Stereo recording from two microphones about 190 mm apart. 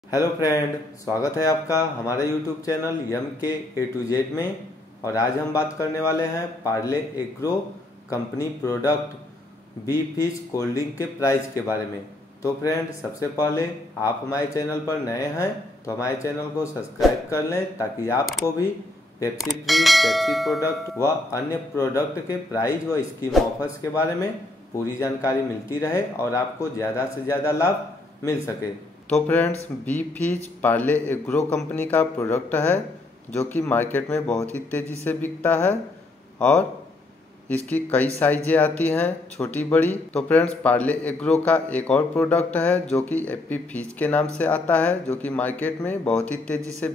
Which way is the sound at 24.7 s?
15° left (ahead or behind).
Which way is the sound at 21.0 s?
15° left (ahead or behind).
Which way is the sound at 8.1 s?
15° left (ahead or behind).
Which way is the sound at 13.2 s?
15° left (ahead or behind).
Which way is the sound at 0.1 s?
15° left (ahead or behind).